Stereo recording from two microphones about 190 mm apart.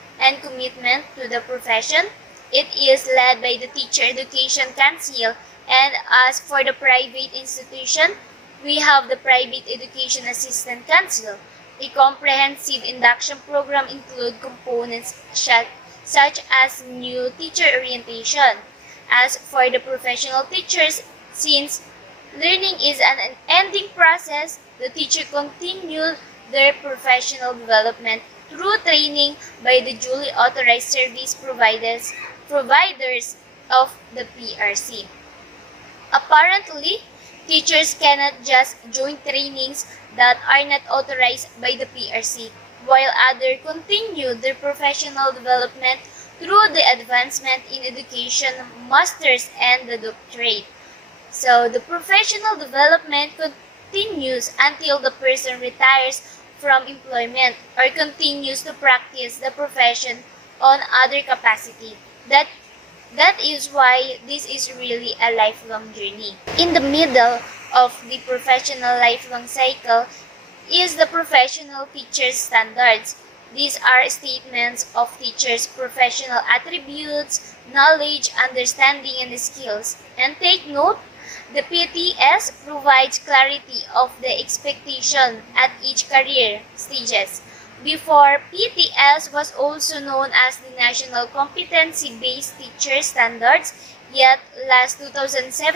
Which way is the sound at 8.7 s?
5° left (ahead or behind).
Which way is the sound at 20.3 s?
5° left (ahead or behind).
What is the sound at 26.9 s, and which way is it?
A woman's voice, 20° left (ahead or behind).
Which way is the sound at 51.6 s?
5° left (ahead or behind).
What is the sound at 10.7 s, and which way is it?
A woman's voice, 5° left (ahead or behind).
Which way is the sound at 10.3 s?
25° left (ahead or behind).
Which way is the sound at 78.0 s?
25° left (ahead or behind).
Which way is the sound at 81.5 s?
5° left (ahead or behind).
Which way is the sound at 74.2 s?
Centre (ahead or behind).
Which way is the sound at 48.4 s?
Centre (ahead or behind).